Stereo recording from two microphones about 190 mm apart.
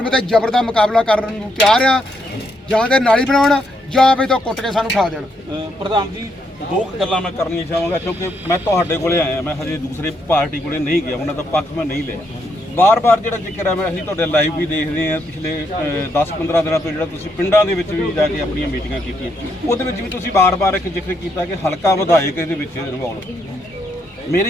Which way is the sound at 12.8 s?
10° left (ahead or behind).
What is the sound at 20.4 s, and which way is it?
A man's voice, 15° left (ahead or behind).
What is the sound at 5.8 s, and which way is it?
Speech, 20° right (ahead or behind).